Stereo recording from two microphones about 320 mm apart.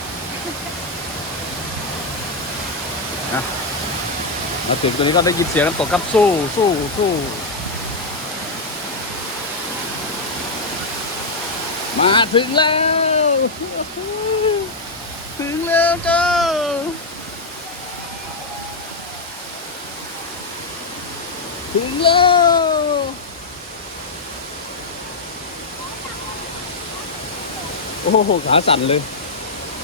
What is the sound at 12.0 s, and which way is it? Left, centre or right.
Speech, centre.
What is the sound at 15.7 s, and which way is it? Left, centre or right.
Child singing, centre.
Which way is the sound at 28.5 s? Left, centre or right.
Centre.